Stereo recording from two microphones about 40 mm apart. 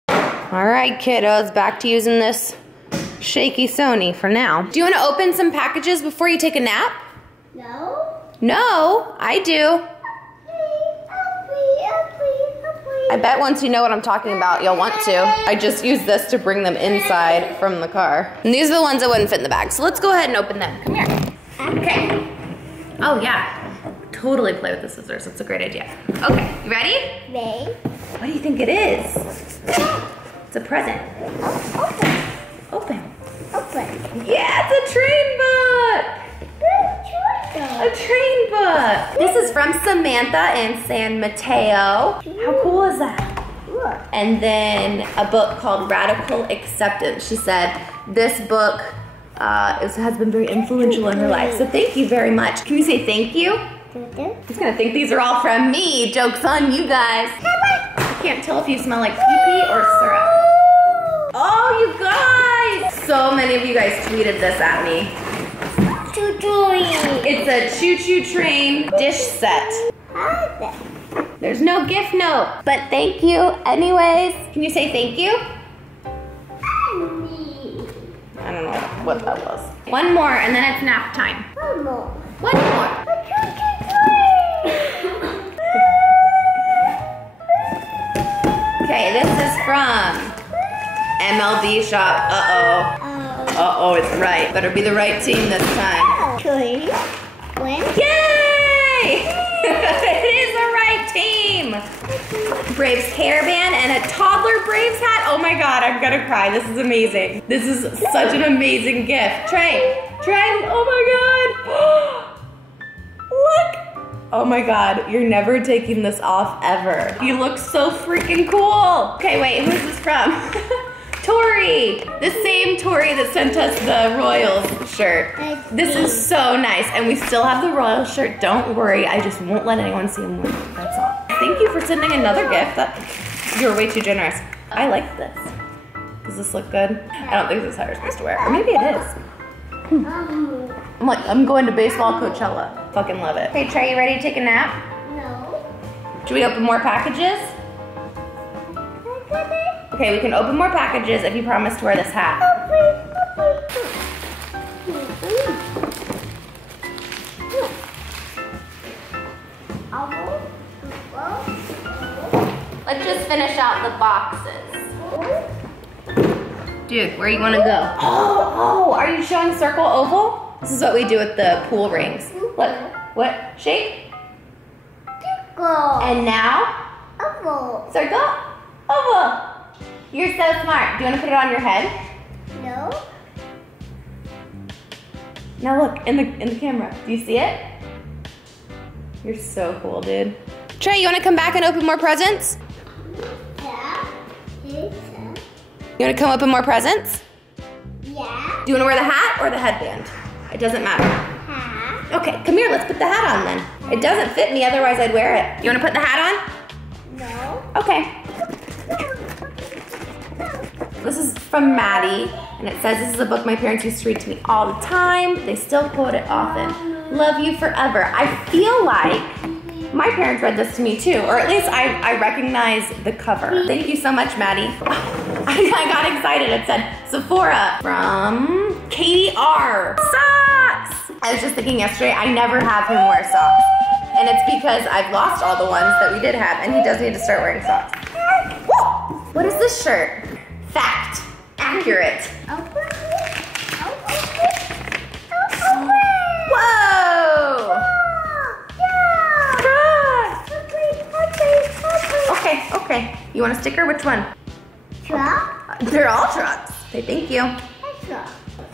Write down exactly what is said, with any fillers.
Alright kiddos, back to using this shaky Sony for now. Do you want to open some packages before you take a nap? No. No, I do. I bet once you know what I'm talking about, you'll want to. I just use this to bring them inside from the car. And these are the ones that wouldn't fit in the bag. So let's go ahead and open them. Come here. Okay. Oh yeah. Totally play with the scissors. That's a great idea. Okay, you ready? Ready. What do you think it is? It's a present. Oh, open. Open. Open. Yeah, it's a train book. A train book. This is from Samantha in San Mateo. How cool is that? And then a book called Radical Acceptance. She said this book uh, is, has been very influential in her life. So thank you very much. Can you say thank you? He's gonna think these are all from me. Joke's on you guys. I can't tell if you smell like pee-pee or syrup. Oh, you guys! So many of you guys tweeted this at me. It's a choo-choo train dish set. There's no gift note, but thank you anyways. Can you say thank you? I don't know what that was. One more and then it's nap time. One more. One more. Okay, this is from M L B Shop. Uh-oh. Uh-oh, it's right. Better be the right team this time. Win? Yay! It is the right team. Braves hairband and a toddler Braves hat. Oh my God, I'm gonna cry. This is amazing. This is such an amazing gift. Trey, Trey, oh my God. Look. Oh my God, you're never taking this off ever. You look so freaking cool. Okay, wait, who's this from? Tori, the same Tori that sent us the Royals shirt. This is so nice, and we still have the Royals shirt. Don't worry, I just won't let anyone see him wear it, that's all. Thank you for sending another gift. That, you're way too generous. I like this. Does this look good? I don't think this is how you're supposed to wear it, or maybe it is. Hmm. I'm like, I'm going to baseball Coachella. Fucking love it. Hey Trey, you ready to take a nap? No. Should we open more packages? Okay, we can open more packages if you promise to wear this hat. Let's just finish out the boxes. Dude, where you wanna go? Oh, oh, are you showing circle, oval? This is what we do with the pool rings. Look, what, shape? Circle. And now? Oval. Circle, oval. You're so smart. Do you wanna put it on your head? No. Now look, in the, in the camera, do you see it? You're so cool, dude. Trey, you wanna come back and open more presents? Yeah. You wanna come open more presents? Yeah. Do you wanna wear the hat or the headband? It doesn't matter. Hat. Okay, come here, let's put the hat on then. Hat. It doesn't fit me, otherwise I'd wear it. You wanna put the hat on? No. Okay. This is from Maddie, and it says, this is a book my parents used to read to me all the time. They still quote it often. Love you forever. I feel like my parents read this to me too, or at least I, I recognize the cover. Thank you so much, Maddie. I, I got excited. It said Sephora from Katie R. Socks! I was just thinking yesterday, I never have him wear socks. And it's because I've lost all the ones that we did have, and he does need to start wearing socks. Whoa. What is this shirt? Fact. Accurate. Whoa! Okay, okay. You want a sticker? Which one? Truck. They're all trucks. Okay, thank you.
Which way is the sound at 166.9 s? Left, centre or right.
Centre.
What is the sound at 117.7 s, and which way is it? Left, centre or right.
A woman's voice, centre.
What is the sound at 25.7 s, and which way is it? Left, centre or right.
Speech, right.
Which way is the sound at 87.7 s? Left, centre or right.
Centre.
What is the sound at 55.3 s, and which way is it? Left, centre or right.
A woman's voice, centre.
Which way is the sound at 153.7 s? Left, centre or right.
Right.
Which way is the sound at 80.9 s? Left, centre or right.
Right.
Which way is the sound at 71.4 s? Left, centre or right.
Right.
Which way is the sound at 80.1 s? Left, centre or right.
Centre.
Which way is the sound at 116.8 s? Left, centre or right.
Right.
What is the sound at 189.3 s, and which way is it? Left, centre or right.
A woman's voice, centre.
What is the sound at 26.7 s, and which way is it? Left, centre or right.
Speech, right.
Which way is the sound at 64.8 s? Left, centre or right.
Centre.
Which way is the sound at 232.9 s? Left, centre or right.
Centre.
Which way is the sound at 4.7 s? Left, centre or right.
Centre.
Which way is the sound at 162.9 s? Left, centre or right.
Right.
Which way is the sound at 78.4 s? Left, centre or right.
Centre.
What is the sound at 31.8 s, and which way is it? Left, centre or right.
Slam, centre.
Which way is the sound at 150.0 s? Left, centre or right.
Centre.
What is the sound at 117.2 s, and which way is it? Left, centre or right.
A woman's voice, centre.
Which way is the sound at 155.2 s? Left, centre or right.
Right.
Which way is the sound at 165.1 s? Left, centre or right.
Centre.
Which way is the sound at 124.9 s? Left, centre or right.
Centre.